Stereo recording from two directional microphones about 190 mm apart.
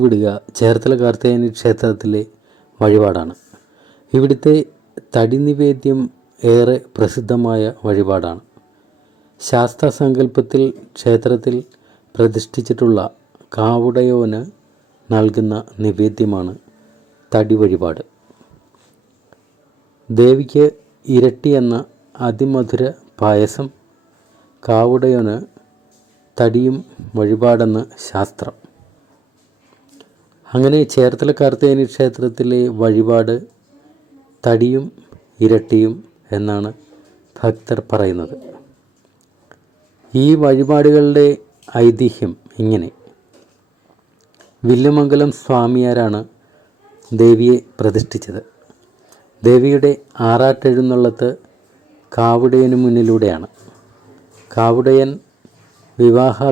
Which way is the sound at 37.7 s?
15° right (ahead or behind).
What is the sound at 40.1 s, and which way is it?
Speech, 15° right (ahead or behind).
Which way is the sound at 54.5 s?
15° right (ahead or behind).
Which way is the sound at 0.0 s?
20° right (ahead or behind).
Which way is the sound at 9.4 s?
20° right (ahead or behind).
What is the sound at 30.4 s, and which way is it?
Speech, 20° right (ahead or behind).